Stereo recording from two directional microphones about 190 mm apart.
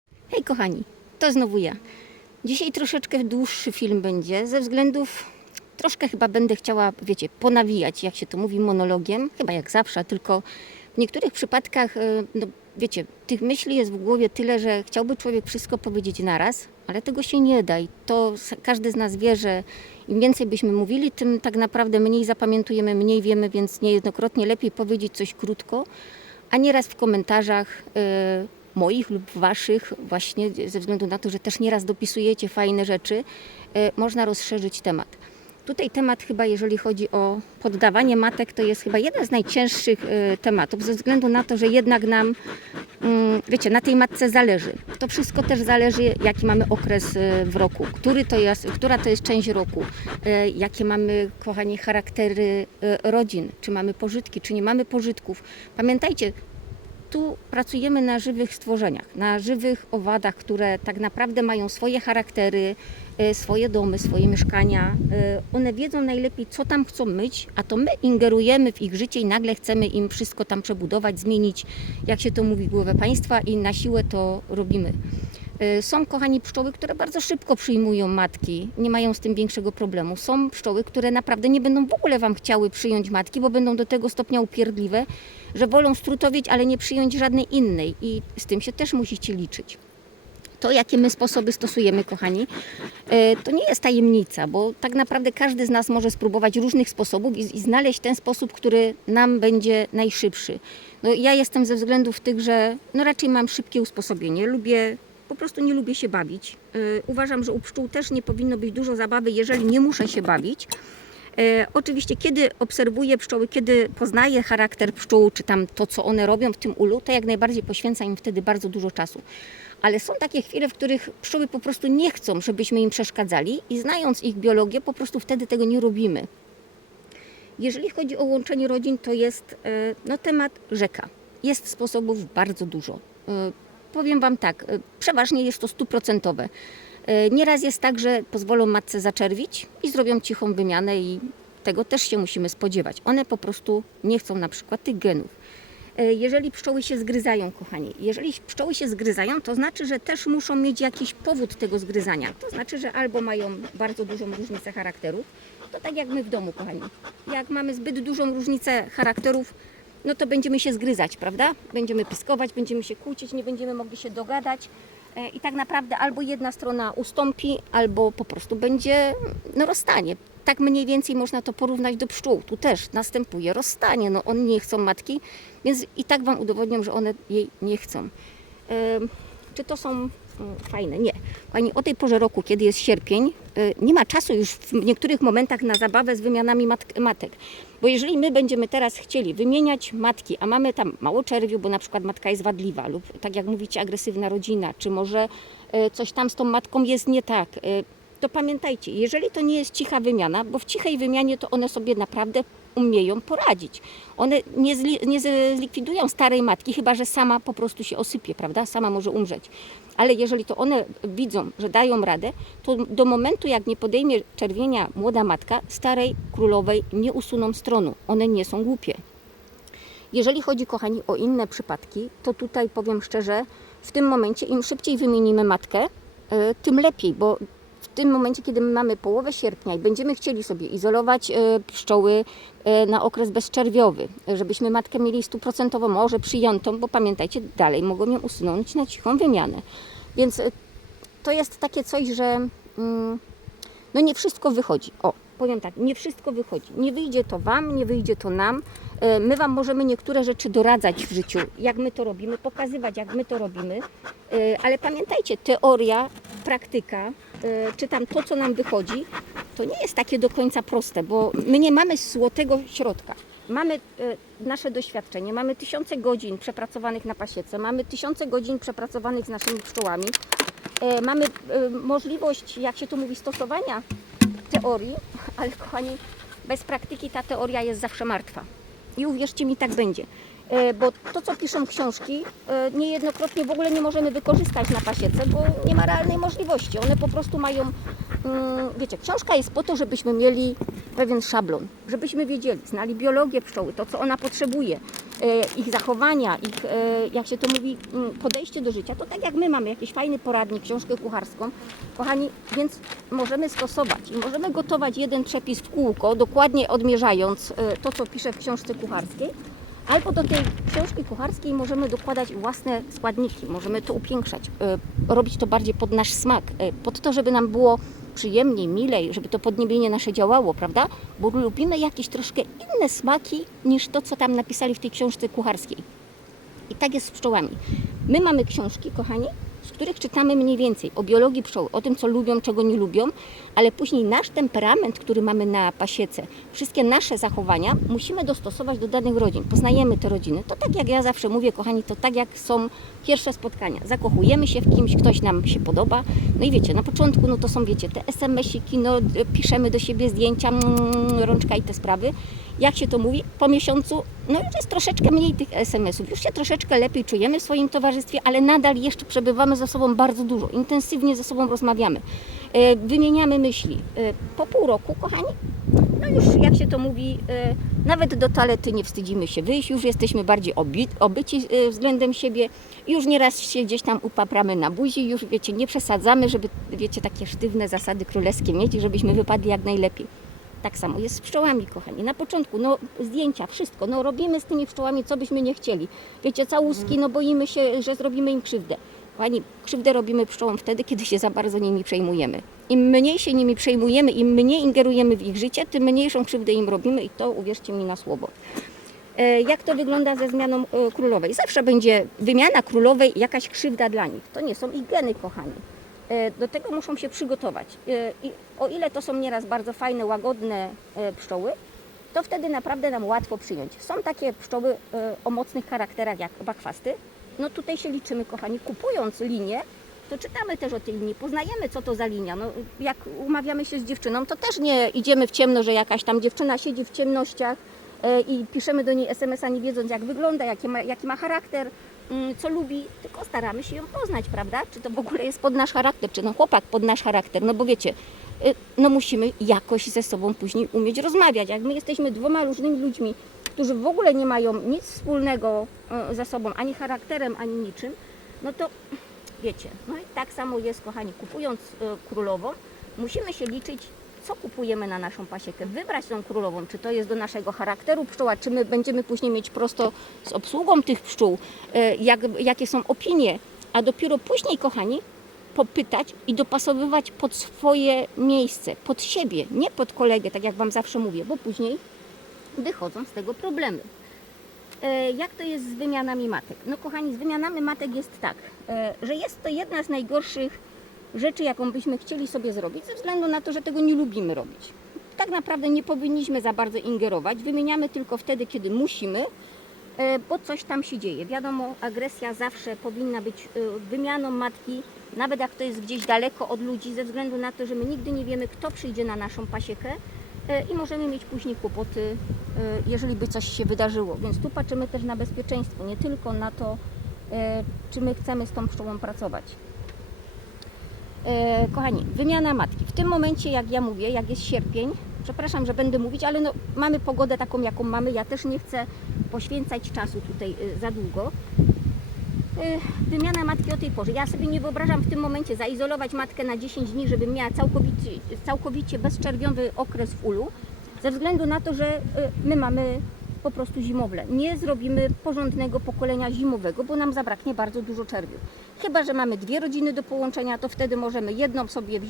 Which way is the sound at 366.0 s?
Centre (ahead or behind).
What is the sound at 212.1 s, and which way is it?
Speech, 35° right (ahead or behind).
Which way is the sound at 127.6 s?
50° right (ahead or behind).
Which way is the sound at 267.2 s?
20° right (ahead or behind).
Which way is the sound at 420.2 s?
Centre (ahead or behind).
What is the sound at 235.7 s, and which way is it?
Speech, 20° right (ahead or behind).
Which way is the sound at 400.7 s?
40° right (ahead or behind).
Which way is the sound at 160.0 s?
50° right (ahead or behind).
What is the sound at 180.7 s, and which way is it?
Speech, 40° right (ahead or behind).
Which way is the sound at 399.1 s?
40° right (ahead or behind).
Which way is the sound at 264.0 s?
15° left (ahead or behind).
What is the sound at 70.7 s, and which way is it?
Speech, 50° right (ahead or behind).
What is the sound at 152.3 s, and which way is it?
Speech, 50° right (ahead or behind).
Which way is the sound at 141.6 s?
55° right (ahead or behind).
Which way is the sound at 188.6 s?
35° right (ahead or behind).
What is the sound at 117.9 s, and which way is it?
Speech, 50° right (ahead or behind).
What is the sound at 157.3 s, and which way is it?
Speech, 50° right (ahead or behind).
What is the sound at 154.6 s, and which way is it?
Speech, 55° right (ahead or behind).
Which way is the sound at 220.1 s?
25° right (ahead or behind).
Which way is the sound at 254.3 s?
40° right (ahead or behind).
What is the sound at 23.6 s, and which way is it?
Speech, 50° right (ahead or behind).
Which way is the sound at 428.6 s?
15° right (ahead or behind).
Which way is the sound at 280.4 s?
20° right (ahead or behind).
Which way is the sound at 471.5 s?
30° right (ahead or behind).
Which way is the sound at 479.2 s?
Centre (ahead or behind).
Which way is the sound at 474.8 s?
10° right (ahead or behind).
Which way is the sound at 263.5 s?
5° right (ahead or behind).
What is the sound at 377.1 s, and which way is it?
Speech, 35° right (ahead or behind).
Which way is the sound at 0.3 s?
45° right (ahead or behind).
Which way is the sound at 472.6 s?
15° right (ahead or behind).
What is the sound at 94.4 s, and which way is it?
Speech, 45° right (ahead or behind).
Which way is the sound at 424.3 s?
15° right (ahead or behind).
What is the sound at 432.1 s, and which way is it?
Speech, centre (ahead or behind).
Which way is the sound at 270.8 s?
20° right (ahead or behind).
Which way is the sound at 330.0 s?
30° right (ahead or behind).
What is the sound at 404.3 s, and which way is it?
Speech, 15° right (ahead or behind).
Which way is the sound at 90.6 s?
60° right (ahead or behind).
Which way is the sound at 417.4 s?
10° right (ahead or behind).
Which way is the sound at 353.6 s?
35° right (ahead or behind).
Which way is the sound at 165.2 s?
15° right (ahead or behind).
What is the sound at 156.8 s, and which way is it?
Speech, 25° right (ahead or behind).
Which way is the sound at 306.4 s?
25° right (ahead or behind).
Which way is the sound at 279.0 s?
20° right (ahead or behind).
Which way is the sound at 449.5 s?
5° right (ahead or behind).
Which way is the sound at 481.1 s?
20° right (ahead or behind).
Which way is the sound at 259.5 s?
35° right (ahead or behind).